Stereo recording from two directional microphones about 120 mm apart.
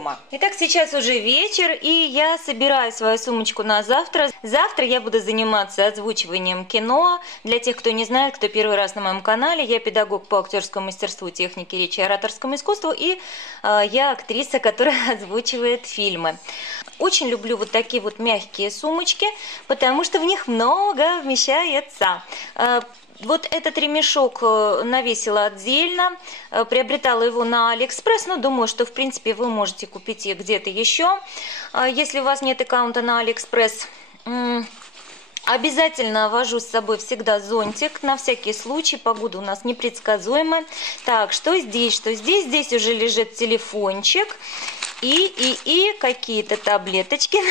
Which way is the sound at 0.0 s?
25° left (ahead or behind).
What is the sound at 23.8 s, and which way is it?
Speech, 30° left (ahead or behind).